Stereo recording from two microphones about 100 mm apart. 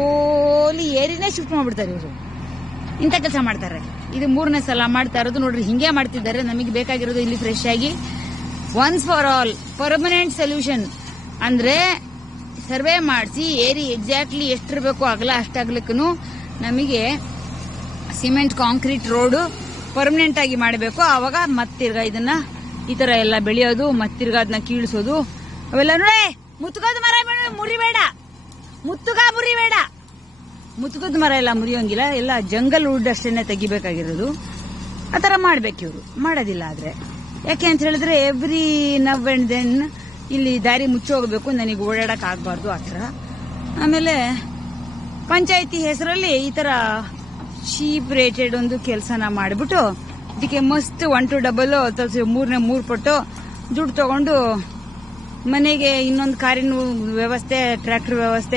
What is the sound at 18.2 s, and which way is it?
Speech, centre (ahead or behind).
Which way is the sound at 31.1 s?
25° right (ahead or behind).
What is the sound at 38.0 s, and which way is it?
Speech, 30° right (ahead or behind).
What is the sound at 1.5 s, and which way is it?
Speech, 25° right (ahead or behind).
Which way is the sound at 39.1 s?
20° right (ahead or behind).